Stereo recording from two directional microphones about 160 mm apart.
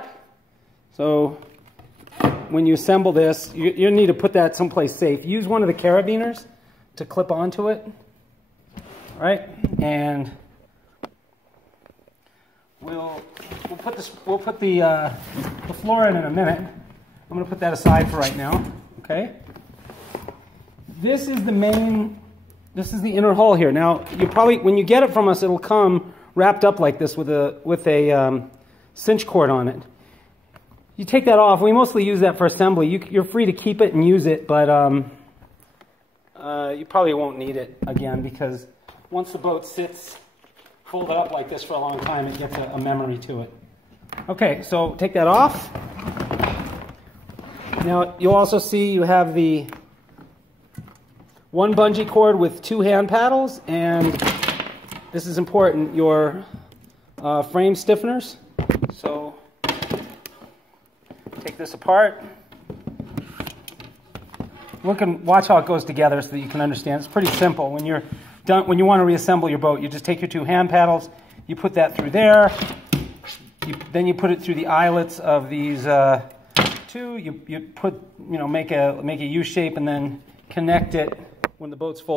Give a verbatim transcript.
So when you assemble this, you, you need to put that someplace safe. Use one of the carabiners to clip onto it. All right, and we'll we'll put this we'll put the uh, the floor in in a minute. I'm going to put that aside for right now. Okay. This is the main. This is the inner hull here. Now you probably when you get it from us, it'll come wrapped up like this with a with a um, cinch cord on it. You take that off. We mostly use that for assembly. You, you're free to keep it and use it, but um, uh, you probably won't need it again because once the boat sits folded up like this for a long time, it gets a, a memory to it. Okay, so take that off. Now you'll also see you have the one bungee cord with two hand paddles, and this is important, your uh, frame stiffeners. So take this apart. Look and watch how it goes together so that you can understand. It's pretty simple. When you're done, when you want to reassemble your boat, you just take your two hand paddles, you put that through there, you, then you put it through the eyelets of these uh, two. You you put you know make a make a U shape and then connect it when the boat's full.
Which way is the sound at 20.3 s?
50° left (ahead or behind).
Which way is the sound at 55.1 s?
Centre (ahead or behind).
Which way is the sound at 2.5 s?
5° left (ahead or behind).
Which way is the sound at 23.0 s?
20° left (ahead or behind).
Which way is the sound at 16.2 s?
10° left (ahead or behind).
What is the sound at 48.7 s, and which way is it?
Speech, 20° right (ahead or behind).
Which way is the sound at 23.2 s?
5° left (ahead or behind).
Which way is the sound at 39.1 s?
30° left (ahead or behind).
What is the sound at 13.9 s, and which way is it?
Speech, 25° left (ahead or behind).